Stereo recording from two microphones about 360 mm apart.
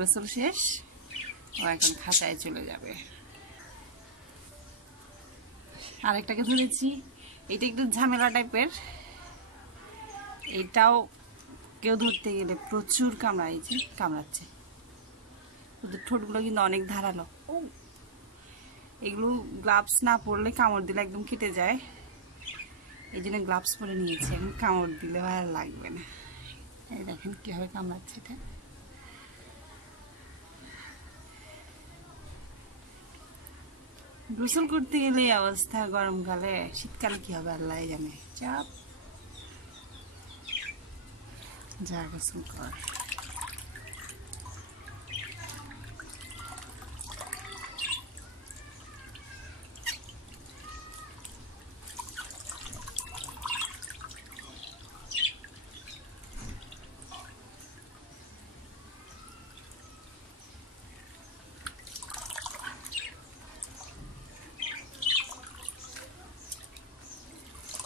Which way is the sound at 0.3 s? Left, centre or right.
Right.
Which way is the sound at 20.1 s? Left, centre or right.
Right.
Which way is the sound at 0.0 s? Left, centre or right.
Right.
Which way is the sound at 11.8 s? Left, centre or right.
Right.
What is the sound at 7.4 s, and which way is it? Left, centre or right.
Speech, right.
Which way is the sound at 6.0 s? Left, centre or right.
Right.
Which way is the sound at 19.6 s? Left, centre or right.
Right.